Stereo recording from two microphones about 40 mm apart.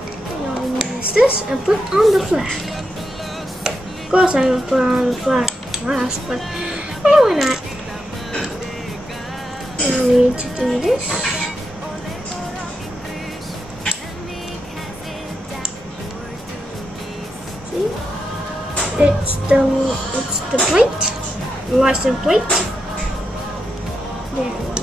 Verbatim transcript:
Now we use this and put on the flag. Of course I will put on the flag last, but hey, why not? Now we need to do this. See? It's the it's the plate, license plate. There.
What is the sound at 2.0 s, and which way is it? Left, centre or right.
Speech, centre.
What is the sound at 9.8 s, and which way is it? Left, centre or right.
Music, right.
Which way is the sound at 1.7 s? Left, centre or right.
Centre.